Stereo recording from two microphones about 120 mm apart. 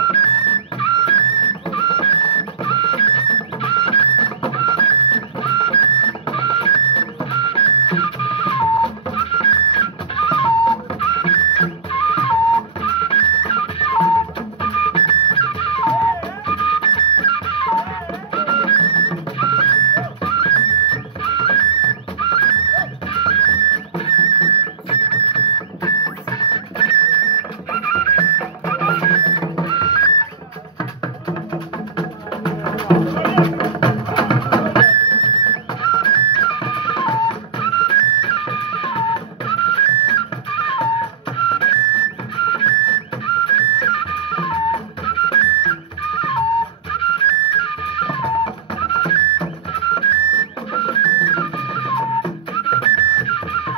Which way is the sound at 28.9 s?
40° left (ahead or behind).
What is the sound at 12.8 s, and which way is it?
Flute, 50° left (ahead or behind).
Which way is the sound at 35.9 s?
40° left (ahead or behind).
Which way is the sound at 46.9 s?
50° left (ahead or behind).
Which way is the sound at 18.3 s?
50° left (ahead or behind).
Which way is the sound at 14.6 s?
50° left (ahead or behind).